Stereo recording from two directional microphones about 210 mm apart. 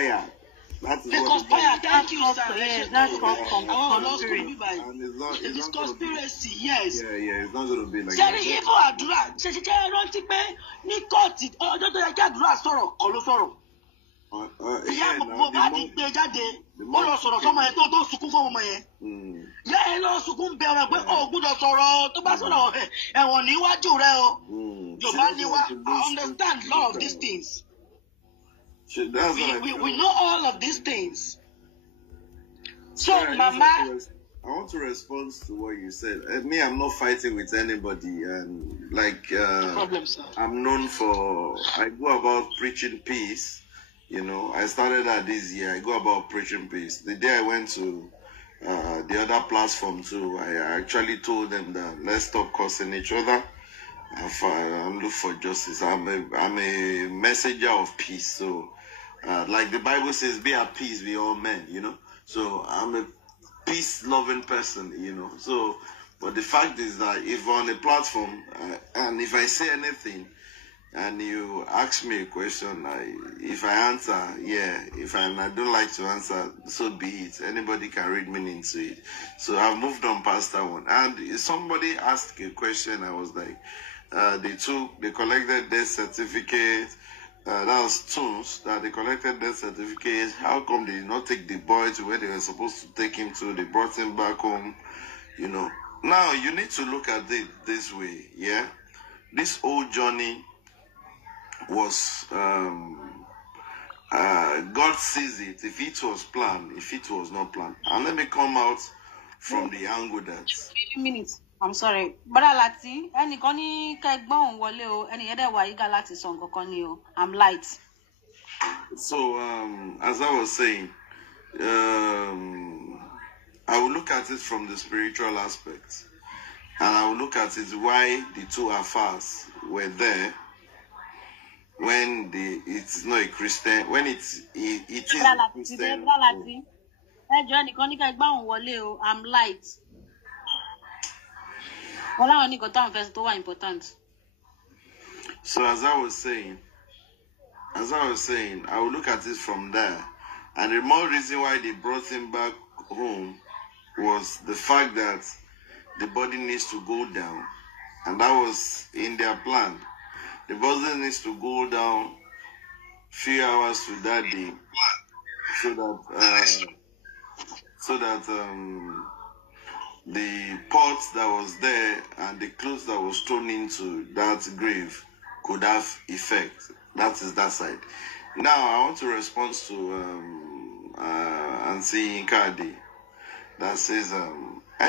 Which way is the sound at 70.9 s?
40° left (ahead or behind).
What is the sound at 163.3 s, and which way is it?
Speech, 40° left (ahead or behind).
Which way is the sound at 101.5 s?
40° left (ahead or behind).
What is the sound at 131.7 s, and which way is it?
Speech, 40° left (ahead or behind).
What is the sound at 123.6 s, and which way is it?
Speech, 40° left (ahead or behind).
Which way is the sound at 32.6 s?
40° left (ahead or behind).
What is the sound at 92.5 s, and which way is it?
Speech, 40° left (ahead or behind).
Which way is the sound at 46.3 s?
40° left (ahead or behind).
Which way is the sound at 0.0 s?
35° left (ahead or behind).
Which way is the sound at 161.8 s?
40° left (ahead or behind).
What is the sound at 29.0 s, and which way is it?
Speech, 40° left (ahead or behind).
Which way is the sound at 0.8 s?
40° left (ahead or behind).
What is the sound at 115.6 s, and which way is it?
Speech, 40° left (ahead or behind).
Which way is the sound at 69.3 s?
35° left (ahead or behind).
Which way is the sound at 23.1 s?
40° left (ahead or behind).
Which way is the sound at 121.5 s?
40° left (ahead or behind).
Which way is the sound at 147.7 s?
40° left (ahead or behind).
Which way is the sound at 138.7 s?
40° left (ahead or behind).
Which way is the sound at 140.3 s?
40° left (ahead or behind).